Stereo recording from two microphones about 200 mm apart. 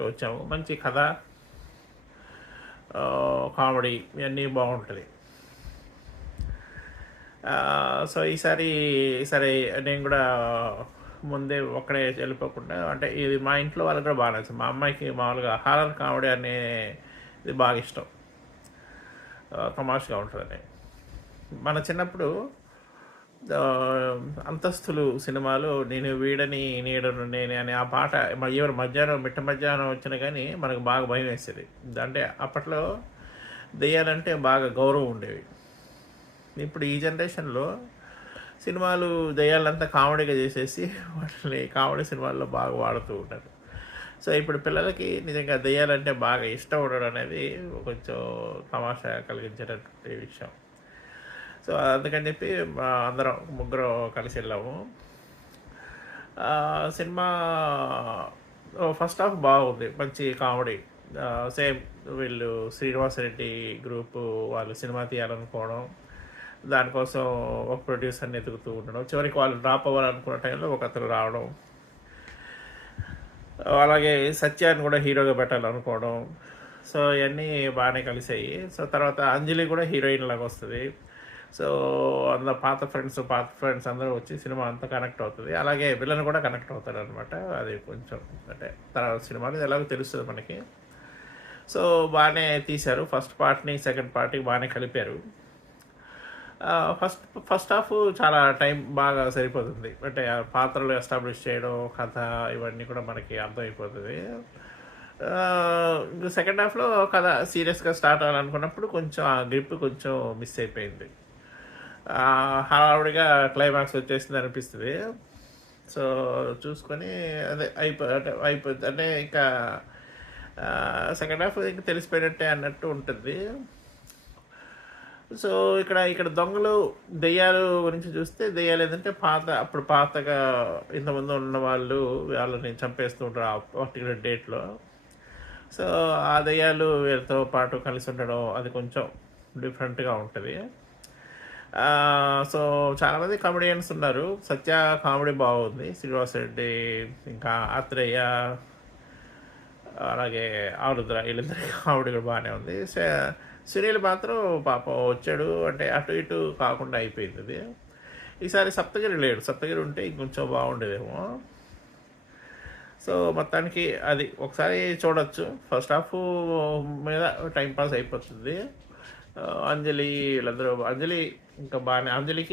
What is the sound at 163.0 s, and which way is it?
Speech, 10° left (ahead or behind).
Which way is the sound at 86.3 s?
10° left (ahead or behind).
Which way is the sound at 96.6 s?
10° left (ahead or behind).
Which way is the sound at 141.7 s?
10° left (ahead or behind).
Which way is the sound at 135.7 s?
10° left (ahead or behind).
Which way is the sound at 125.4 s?
10° left (ahead or behind).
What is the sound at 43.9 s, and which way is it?
Speech, 15° left (ahead or behind).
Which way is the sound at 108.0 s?
10° left (ahead or behind).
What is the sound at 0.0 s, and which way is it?
Speech, 15° left (ahead or behind).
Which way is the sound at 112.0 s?
10° left (ahead or behind).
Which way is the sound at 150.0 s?
10° left (ahead or behind).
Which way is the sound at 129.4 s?
10° left (ahead or behind).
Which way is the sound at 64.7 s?
15° left (ahead or behind).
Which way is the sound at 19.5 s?
15° left (ahead or behind).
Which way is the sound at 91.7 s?
10° left (ahead or behind).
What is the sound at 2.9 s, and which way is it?
Speech, 15° left (ahead or behind).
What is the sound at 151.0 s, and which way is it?
Speech, 10° left (ahead or behind).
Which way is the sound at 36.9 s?
15° left (ahead or behind).